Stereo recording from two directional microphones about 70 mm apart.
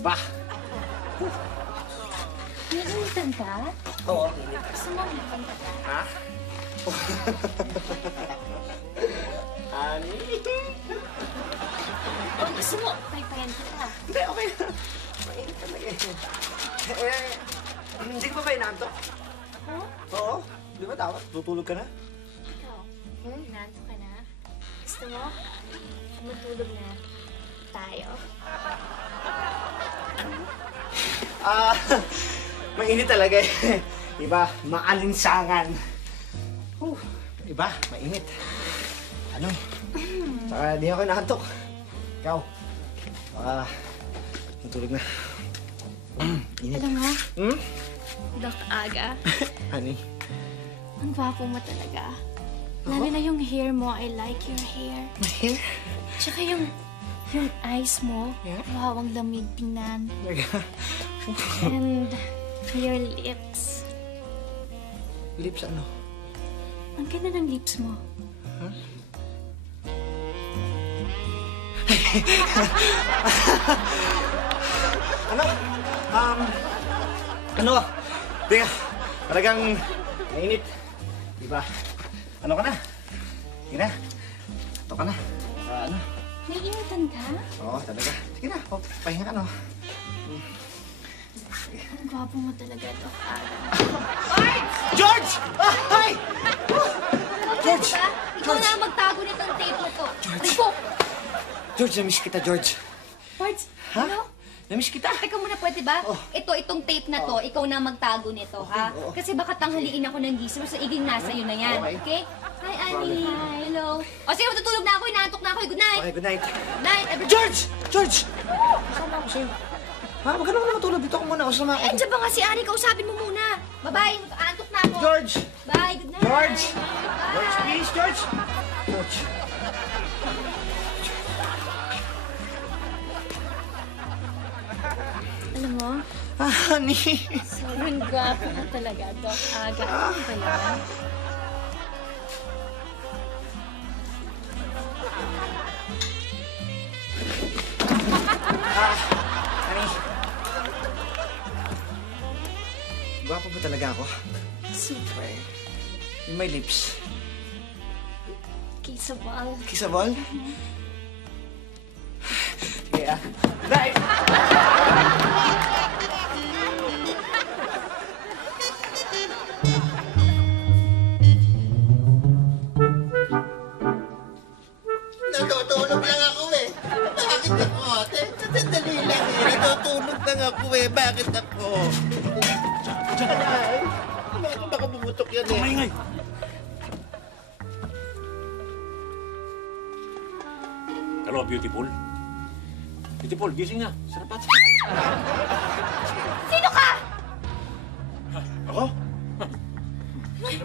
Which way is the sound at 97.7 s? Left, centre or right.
Left.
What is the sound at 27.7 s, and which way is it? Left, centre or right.
Speech, left.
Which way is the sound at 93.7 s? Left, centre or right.
Left.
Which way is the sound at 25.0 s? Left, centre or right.
Left.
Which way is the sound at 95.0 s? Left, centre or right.
Left.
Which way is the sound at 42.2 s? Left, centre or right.
Left.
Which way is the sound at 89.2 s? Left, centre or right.
Left.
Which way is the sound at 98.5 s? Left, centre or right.
Left.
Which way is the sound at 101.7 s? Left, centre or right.
Left.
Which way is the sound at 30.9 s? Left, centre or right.
Left.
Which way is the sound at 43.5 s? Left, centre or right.
Left.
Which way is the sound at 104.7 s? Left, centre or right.
Left.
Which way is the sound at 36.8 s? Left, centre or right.
Left.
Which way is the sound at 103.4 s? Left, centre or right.
Left.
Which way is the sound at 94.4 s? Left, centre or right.
Left.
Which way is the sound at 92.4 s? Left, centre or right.
Left.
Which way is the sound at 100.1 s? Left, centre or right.
Left.